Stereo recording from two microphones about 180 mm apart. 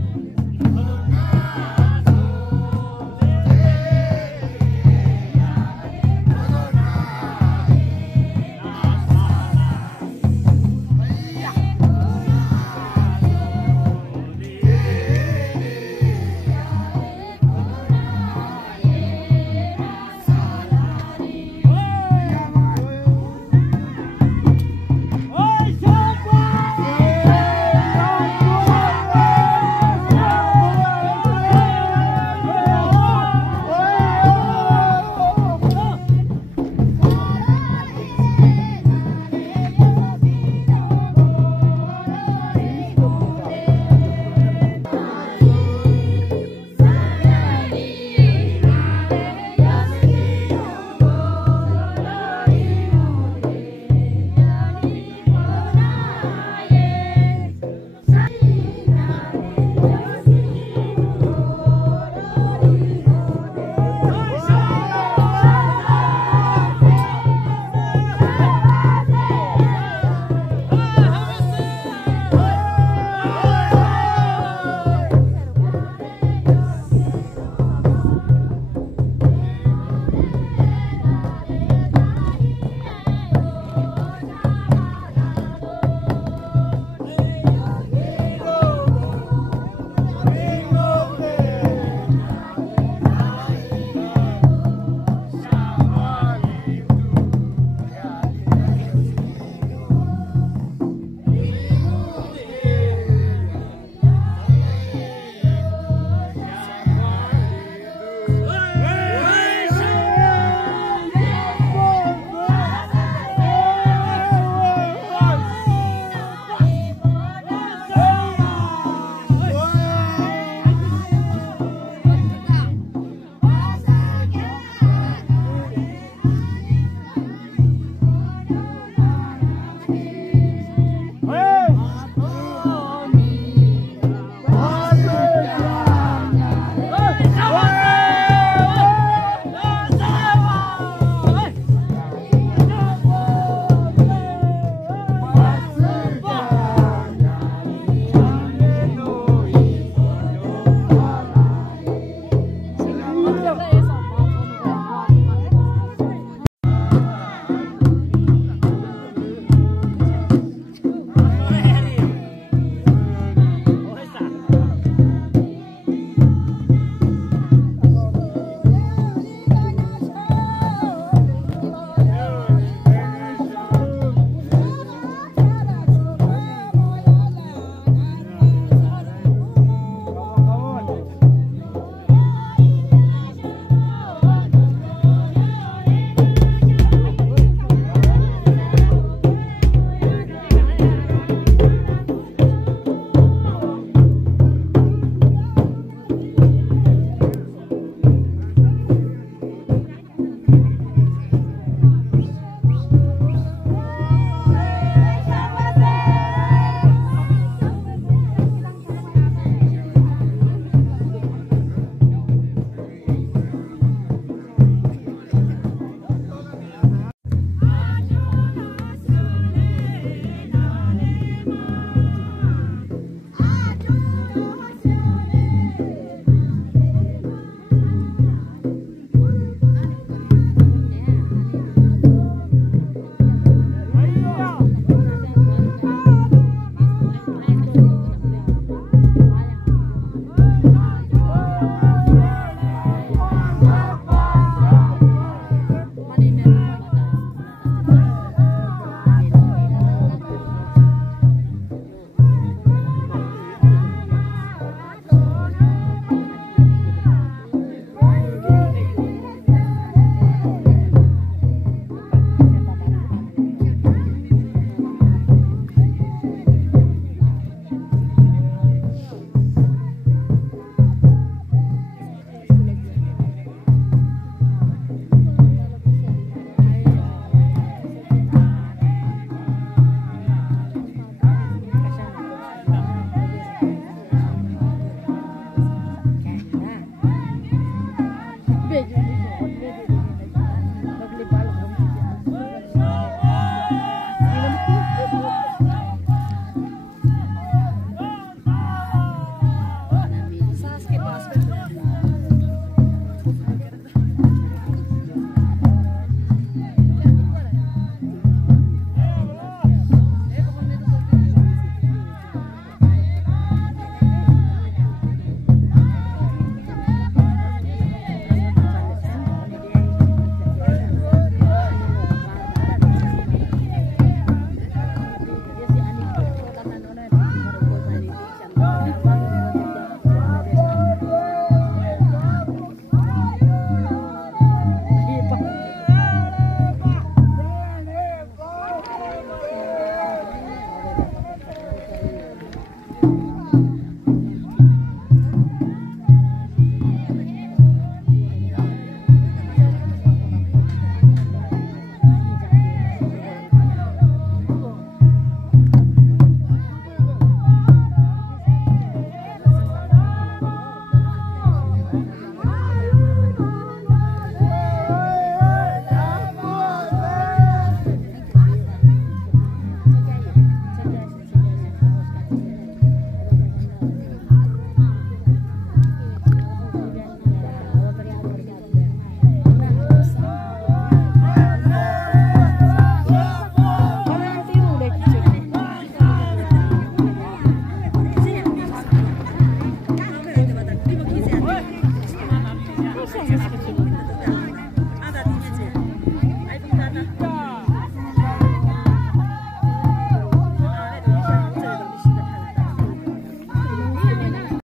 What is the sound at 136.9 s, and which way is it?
Music, 10° right (ahead or behind).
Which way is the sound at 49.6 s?
25° left (ahead or behind).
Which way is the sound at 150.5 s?
15° left (ahead or behind).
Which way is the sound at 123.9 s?
45° left (ahead or behind).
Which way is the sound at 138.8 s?
15° left (ahead or behind).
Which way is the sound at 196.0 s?
20° right (ahead or behind).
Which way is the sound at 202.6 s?
15° right (ahead or behind).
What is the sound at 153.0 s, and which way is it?
Music, 15° right (ahead or behind).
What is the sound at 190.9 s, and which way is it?
Music, 55° left (ahead or behind).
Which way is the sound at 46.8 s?
80° left.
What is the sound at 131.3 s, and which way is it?
Music, 10° right (ahead or behind).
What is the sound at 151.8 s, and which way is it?
Music, 5° left (ahead or behind).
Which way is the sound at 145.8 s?
Centre (ahead or behind).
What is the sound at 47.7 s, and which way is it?
Music, 55° left (ahead or behind).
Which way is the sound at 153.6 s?
5° left (ahead or behind).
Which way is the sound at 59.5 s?
15° left (ahead or behind).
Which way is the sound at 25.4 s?
30° left (ahead or behind).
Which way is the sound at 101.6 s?
25° left (ahead or behind).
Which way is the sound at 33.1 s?
15° left (ahead or behind).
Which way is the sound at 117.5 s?
40° left (ahead or behind).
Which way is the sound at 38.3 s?
50° left (ahead or behind).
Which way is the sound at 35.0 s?
30° left (ahead or behind).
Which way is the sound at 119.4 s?
45° left (ahead or behind).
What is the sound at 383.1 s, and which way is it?
Music, centre (ahead or behind).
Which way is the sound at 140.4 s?
20° left (ahead or behind).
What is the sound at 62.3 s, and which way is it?
Music, 30° left (ahead or behind).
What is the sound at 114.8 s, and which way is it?
Music, 35° left (ahead or behind).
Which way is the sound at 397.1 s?
Centre (ahead or behind).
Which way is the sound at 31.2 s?
20° left (ahead or behind).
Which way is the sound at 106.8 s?
45° left (ahead or behind).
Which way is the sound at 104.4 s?
35° left (ahead or behind).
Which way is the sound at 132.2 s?
20° left (ahead or behind).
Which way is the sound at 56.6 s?
65° left (ahead or behind).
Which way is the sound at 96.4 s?
25° right (ahead or behind).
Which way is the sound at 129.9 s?
20° left (ahead or behind).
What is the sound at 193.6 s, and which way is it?
Music, 15° left (ahead or behind).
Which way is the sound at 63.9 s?
15° right (ahead or behind).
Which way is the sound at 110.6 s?
40° left (ahead or behind).